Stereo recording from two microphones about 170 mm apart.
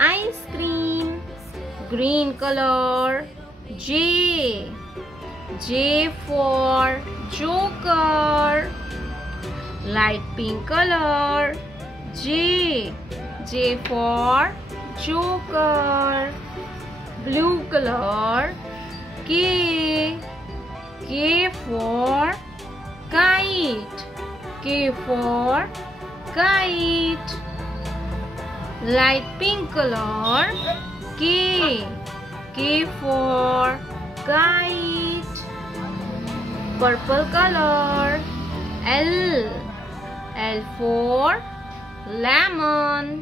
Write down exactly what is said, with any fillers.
ice cream. Green color. J. J for joker. Light pink color. J. J for joker. Blue color. K. K for kite. K for kite. Light pink color. K. K for kite. Purple color. L. L for lemon.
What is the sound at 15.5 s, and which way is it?
Child singing, 15° right (ahead or behind).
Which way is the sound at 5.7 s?
5° right (ahead or behind).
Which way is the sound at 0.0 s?
15° right (ahead or behind).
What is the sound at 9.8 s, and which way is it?
Speech, centre (ahead or behind).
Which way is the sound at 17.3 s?
10° right (ahead or behind).